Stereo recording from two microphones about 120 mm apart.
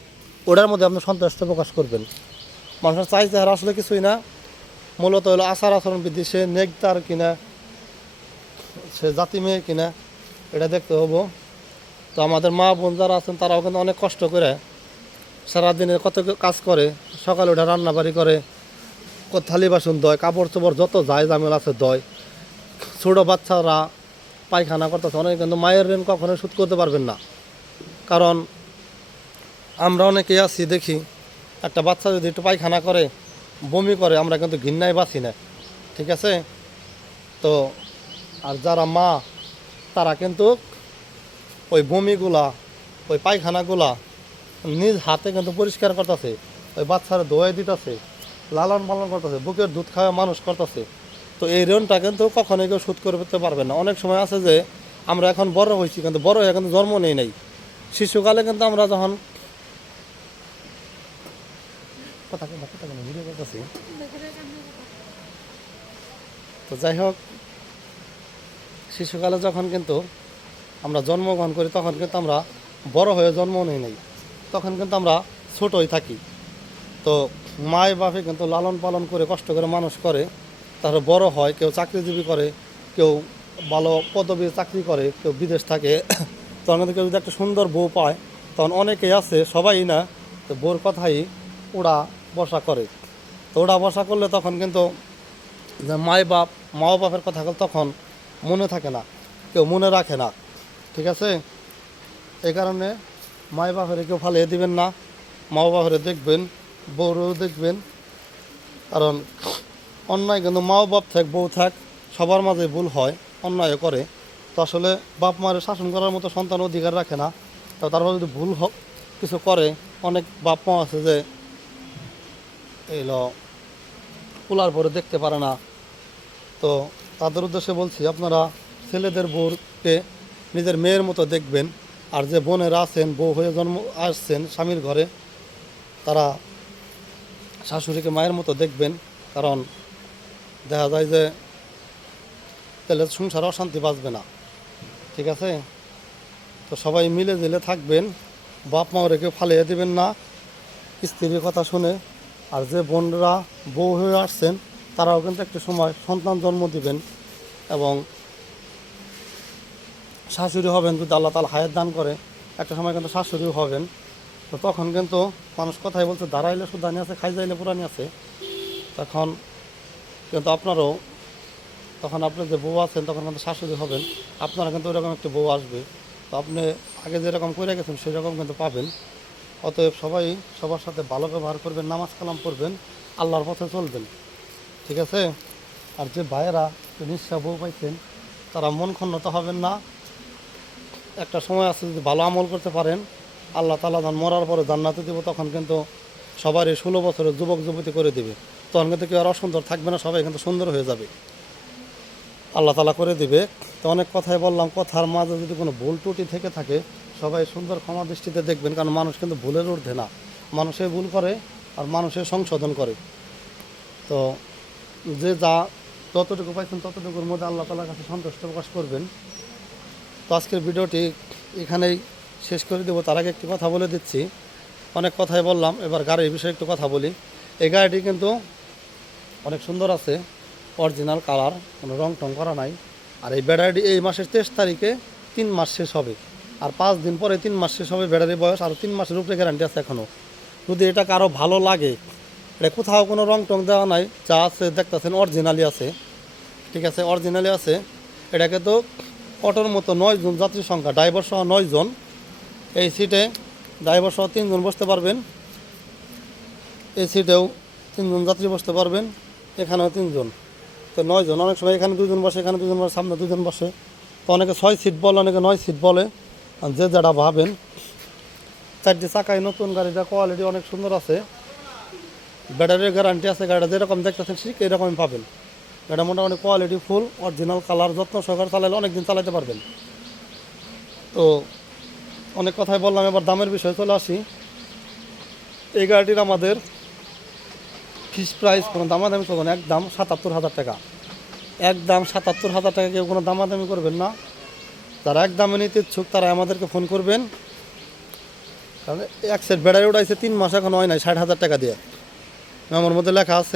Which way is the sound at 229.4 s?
5° right (ahead or behind).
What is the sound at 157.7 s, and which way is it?
A man's voice, 10° left (ahead or behind).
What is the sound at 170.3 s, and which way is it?
Speech, 10° left (ahead or behind).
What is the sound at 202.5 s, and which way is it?
A man's voice, 15° left (ahead or behind).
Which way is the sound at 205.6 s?
5° left (ahead or behind).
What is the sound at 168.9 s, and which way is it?
Speech, 10° left (ahead or behind).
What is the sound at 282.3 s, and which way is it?
Speech, 10° left (ahead or behind).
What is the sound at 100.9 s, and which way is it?
A man's voice, 10° left (ahead or behind).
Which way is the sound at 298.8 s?
5° right (ahead or behind).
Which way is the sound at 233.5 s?
5° left (ahead or behind).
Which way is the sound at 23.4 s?
5° left (ahead or behind).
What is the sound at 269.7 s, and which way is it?
Speech, 5° right (ahead or behind).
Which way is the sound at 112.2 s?
5° left (ahead or behind).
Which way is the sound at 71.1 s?
10° left (ahead or behind).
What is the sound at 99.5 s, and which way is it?
A man's voice, 20° left (ahead or behind).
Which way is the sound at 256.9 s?
15° left (ahead or behind).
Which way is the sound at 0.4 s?
Centre (ahead or behind).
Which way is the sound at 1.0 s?
20° left (ahead or behind).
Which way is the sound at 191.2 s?
10° left (ahead or behind).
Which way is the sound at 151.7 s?
25° left (ahead or behind).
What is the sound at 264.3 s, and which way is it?
A man's voice, 55° left (ahead or behind).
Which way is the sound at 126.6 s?
5° right (ahead or behind).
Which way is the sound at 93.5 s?
20° left (ahead or behind).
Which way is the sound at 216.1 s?
5° right (ahead or behind).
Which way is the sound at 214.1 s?
10° left (ahead or behind).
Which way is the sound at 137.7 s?
10° left (ahead or behind).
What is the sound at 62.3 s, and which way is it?
A man's voice, 5° left (ahead or behind).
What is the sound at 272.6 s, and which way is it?
Speech, 5° left (ahead or behind).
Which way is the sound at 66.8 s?
15° left (ahead or behind).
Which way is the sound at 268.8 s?
20° left (ahead or behind).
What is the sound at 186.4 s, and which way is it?
Speech, 10° right (ahead or behind).